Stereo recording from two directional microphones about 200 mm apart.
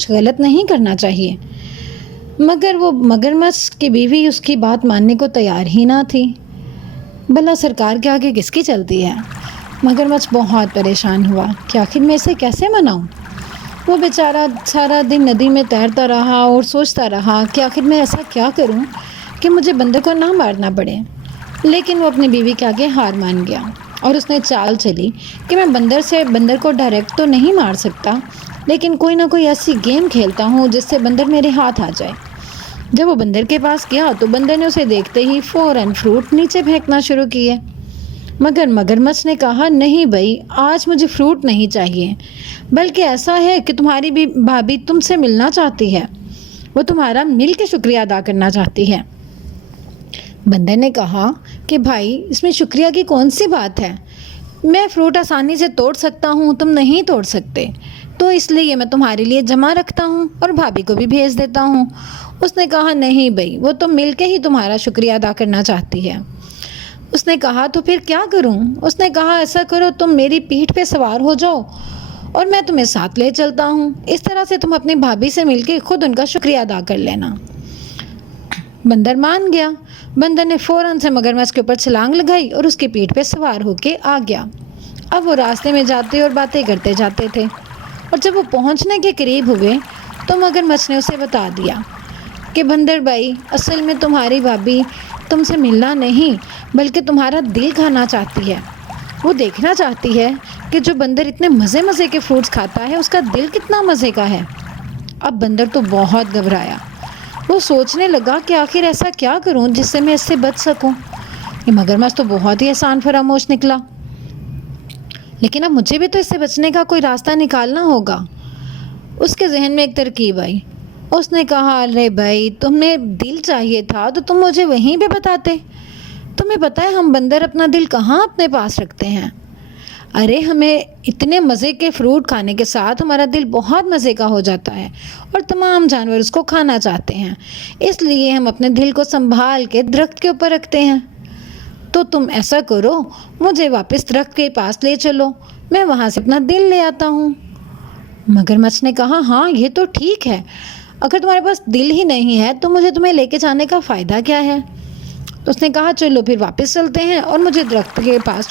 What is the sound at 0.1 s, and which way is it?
A woman's voice, 35° right (ahead or behind).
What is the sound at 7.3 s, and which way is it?
A woman's voice, 30° right (ahead or behind).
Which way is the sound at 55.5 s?
45° right (ahead or behind).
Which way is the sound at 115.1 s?
40° right (ahead or behind).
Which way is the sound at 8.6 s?
35° right (ahead or behind).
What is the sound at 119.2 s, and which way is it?
A woman's voice, 40° right (ahead or behind).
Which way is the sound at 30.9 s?
30° right (ahead or behind).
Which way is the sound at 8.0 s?
45° right (ahead or behind).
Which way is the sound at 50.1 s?
40° right (ahead or behind).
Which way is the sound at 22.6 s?
35° right (ahead or behind).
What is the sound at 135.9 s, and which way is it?
Speech, 35° right (ahead or behind).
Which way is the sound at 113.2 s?
35° right (ahead or behind).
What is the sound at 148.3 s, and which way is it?
Speech, 40° right (ahead or behind).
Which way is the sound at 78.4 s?
35° right (ahead or behind).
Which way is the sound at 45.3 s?
35° right (ahead or behind).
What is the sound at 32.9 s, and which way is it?
A woman's voice, 35° right (ahead or behind).